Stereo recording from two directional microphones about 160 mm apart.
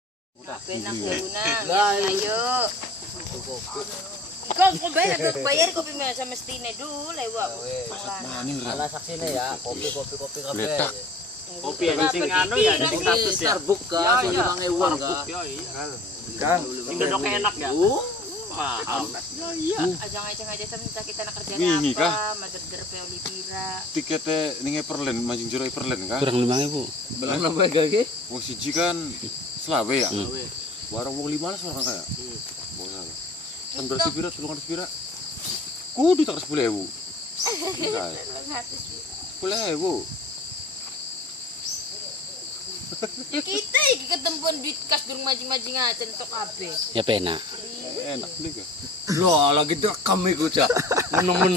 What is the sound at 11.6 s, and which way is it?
Speech, centre (ahead or behind).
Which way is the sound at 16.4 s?
15° right (ahead or behind).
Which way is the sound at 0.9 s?
15° right (ahead or behind).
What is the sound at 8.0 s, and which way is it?
Speech, 5° left (ahead or behind).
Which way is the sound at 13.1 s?
20° right (ahead or behind).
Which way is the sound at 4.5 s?
10° right (ahead or behind).